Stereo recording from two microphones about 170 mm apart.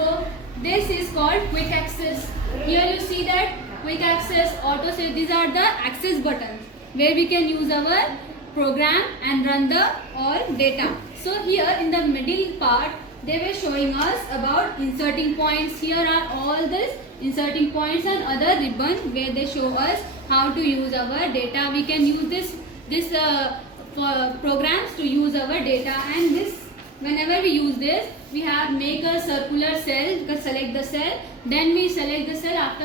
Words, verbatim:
So this is called quick access. Here you see that quick access, auto save. These are the access buttons where we can use our program and run the all data. So here in the middle part they were showing us about inserting points. Here are all these inserting points and other ribbon where they show us how to use our data. We can use this this uh, for programs to use our data, and this whenever we use this we have make a circular cell, select the cell, then we select the cell. After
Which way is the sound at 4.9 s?
70° left (ahead or behind).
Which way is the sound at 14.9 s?
70° left (ahead or behind).